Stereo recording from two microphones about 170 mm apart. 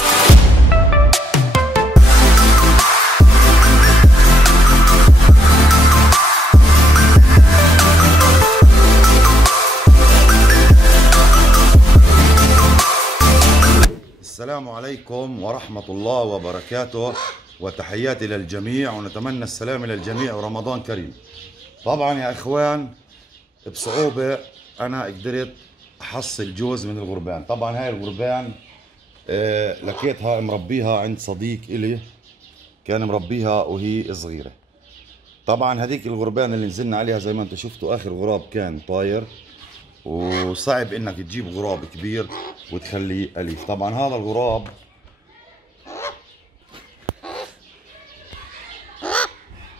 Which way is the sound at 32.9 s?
40° right (ahead or behind).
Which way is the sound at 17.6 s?
5° left (ahead or behind).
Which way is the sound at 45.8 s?
15° left (ahead or behind).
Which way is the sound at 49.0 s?
10° left (ahead or behind).